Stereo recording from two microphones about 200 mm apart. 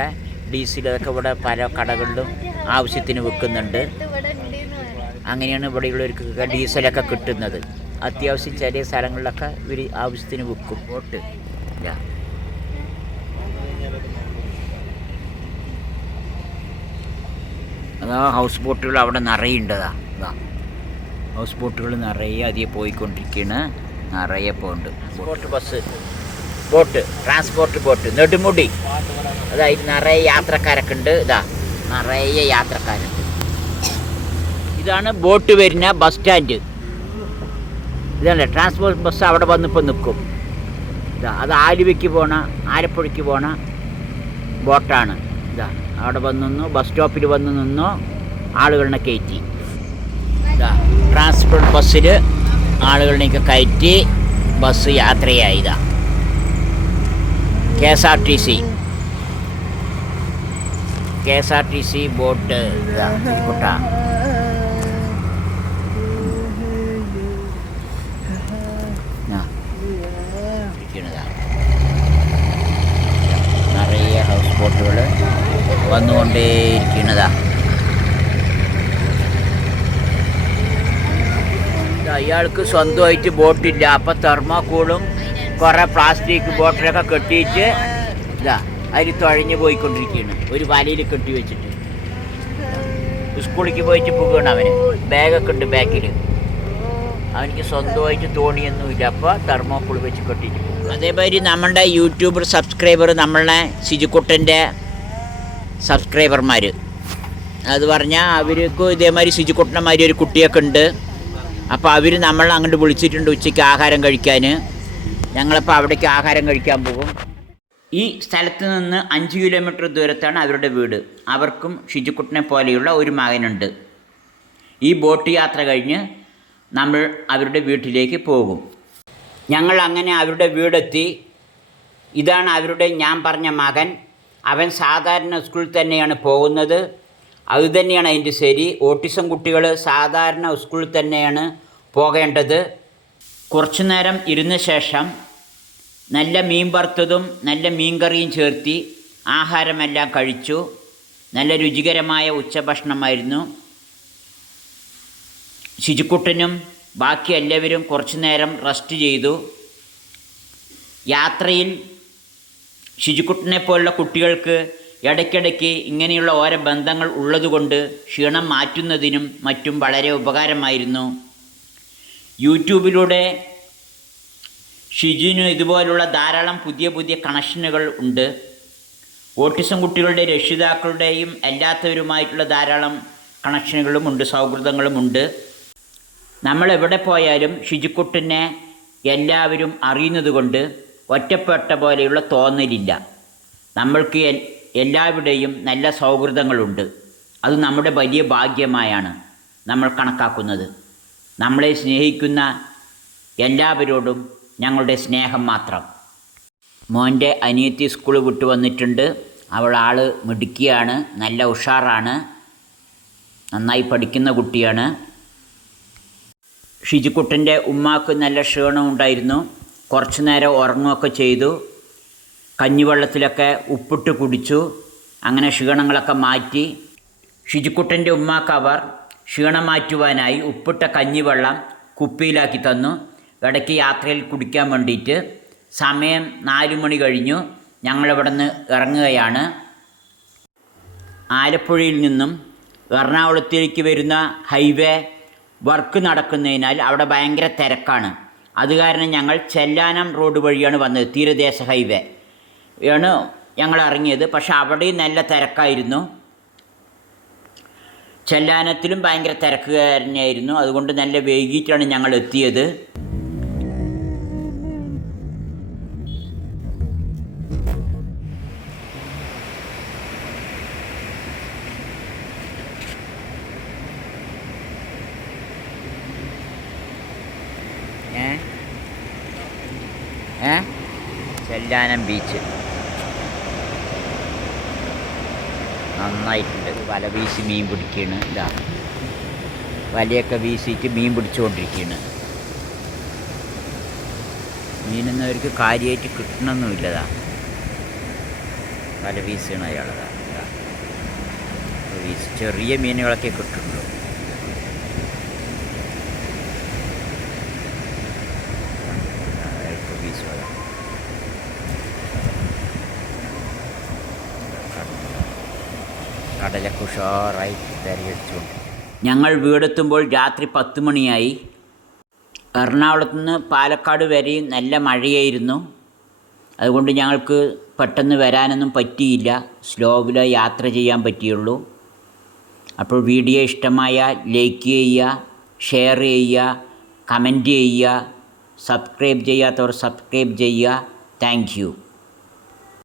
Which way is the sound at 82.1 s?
5° right (ahead or behind).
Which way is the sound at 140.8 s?
30° left (ahead or behind).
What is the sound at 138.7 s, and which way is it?
Speech, 5° left (ahead or behind).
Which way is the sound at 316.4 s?
Centre (ahead or behind).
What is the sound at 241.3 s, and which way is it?
Speech, 90° right.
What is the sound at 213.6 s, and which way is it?
A man's voice, 5° left (ahead or behind).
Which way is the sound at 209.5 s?
5° left (ahead or behind).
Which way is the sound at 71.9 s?
50° right (ahead or behind).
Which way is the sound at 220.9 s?
Centre (ahead or behind).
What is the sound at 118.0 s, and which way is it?
A man's voice, 5° right (ahead or behind).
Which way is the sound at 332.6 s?
5° left (ahead or behind).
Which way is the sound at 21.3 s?
20° right (ahead or behind).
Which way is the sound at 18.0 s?
25° right (ahead or behind).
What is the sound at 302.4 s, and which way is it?
Speech, 5° right (ahead or behind).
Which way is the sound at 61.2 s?
10° right (ahead or behind).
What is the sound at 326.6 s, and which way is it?
Speech, centre (ahead or behind).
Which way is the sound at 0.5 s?
10° right (ahead or behind).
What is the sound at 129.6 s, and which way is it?
A man's voice, 20° left (ahead or behind).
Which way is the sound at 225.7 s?
5° left (ahead or behind).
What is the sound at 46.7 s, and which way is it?
Speech, centre (ahead or behind).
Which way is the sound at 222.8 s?
5° left (ahead or behind).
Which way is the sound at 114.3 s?
Centre (ahead or behind).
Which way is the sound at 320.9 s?
30° right (ahead or behind).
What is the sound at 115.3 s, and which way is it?
Speech, 10° left (ahead or behind).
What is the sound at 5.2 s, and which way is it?
Speech, 15° right (ahead or behind).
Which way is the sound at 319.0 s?
90° right.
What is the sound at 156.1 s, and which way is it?
A man's voice, 5° left (ahead or behind).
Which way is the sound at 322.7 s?
Centre (ahead or behind).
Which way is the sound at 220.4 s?
90° right.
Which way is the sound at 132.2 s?
25° left (ahead or behind).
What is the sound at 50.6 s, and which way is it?
Speech, 10° right (ahead or behind).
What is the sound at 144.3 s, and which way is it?
A man's voice, centre (ahead or behind).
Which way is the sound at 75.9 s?
5° right (ahead or behind).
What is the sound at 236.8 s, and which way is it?
Speech, 5° right (ahead or behind).